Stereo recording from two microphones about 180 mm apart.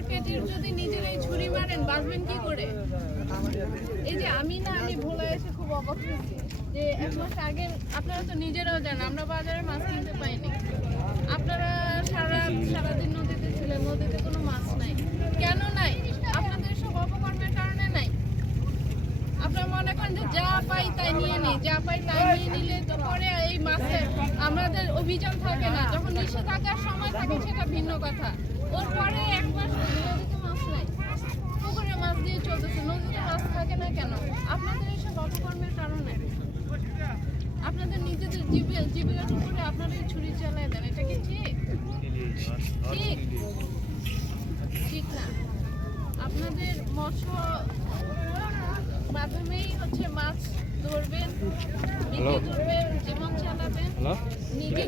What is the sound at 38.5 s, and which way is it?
Vehicle, 25° left (ahead or behind).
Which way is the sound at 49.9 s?
25° left (ahead or behind).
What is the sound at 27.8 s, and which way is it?
Speech, 25° left (ahead or behind).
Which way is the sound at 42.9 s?
25° left (ahead or behind).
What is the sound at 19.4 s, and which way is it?
Speech, 25° left (ahead or behind).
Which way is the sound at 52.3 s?
30° left (ahead or behind).